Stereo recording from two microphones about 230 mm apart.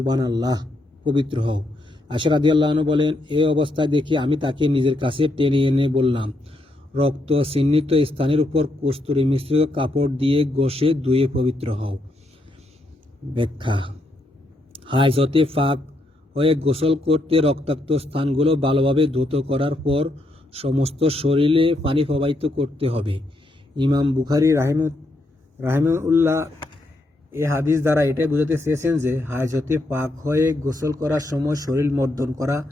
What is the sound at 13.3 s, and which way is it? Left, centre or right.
Speech, right.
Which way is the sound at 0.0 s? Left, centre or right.
Centre.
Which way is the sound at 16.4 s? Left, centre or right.
Right.